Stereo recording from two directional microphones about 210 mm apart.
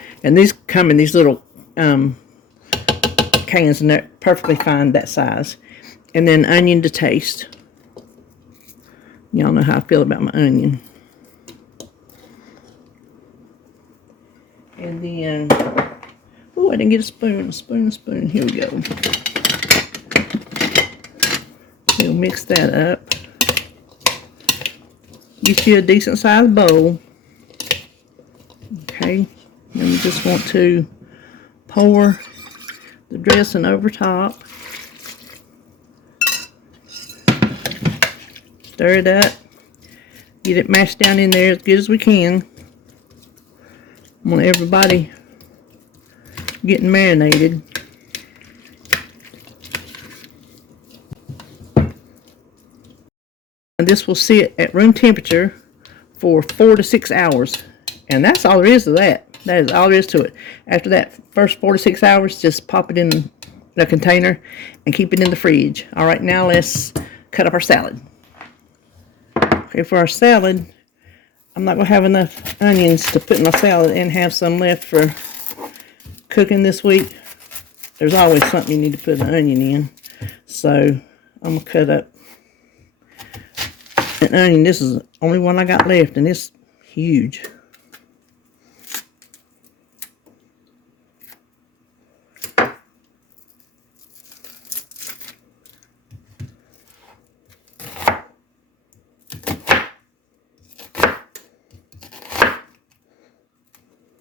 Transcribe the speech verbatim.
And these come in these little um, cans, and they're perfectly fine that size. And then onion to taste. Y'all know how I feel about my onion. And then, oh, I didn't get a spoon, a spoon, a spoon. Here we go. We'll mix that up. Get you a decent sized bowl. Okay. Then we just want to pour the dressing over top. Stir it up. Get it mashed down in there as good as we can. I want everybody getting marinated. And this will sit at room temperature for four to six hours. And that's all there is to that. That is all there is to it. After that first four to six hours, just pop it in a container and keep it in the fridge. All right, now let's cut up our salad. Okay, for our salad, I'm not going to have enough onions to put in my salad and have some left for cooking this week. There's always something you need to put an onion in. So I'm going to cut up an onion. This is the only one I got left, and it's huge.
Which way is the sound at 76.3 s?
55° left (ahead or behind).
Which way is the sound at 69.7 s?
50° left (ahead or behind).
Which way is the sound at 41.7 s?
50° left (ahead or behind).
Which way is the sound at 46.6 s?
55° left (ahead or behind).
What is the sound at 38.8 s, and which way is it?
Speech, 55° left (ahead or behind).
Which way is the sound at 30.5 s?
50° left (ahead or behind).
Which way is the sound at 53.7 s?
50° left (ahead or behind).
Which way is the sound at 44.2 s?
55° left (ahead or behind).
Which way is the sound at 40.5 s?
55° left (ahead or behind).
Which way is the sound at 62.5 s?
50° left (ahead or behind).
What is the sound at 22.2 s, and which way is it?
Speech, 50° left (ahead or behind).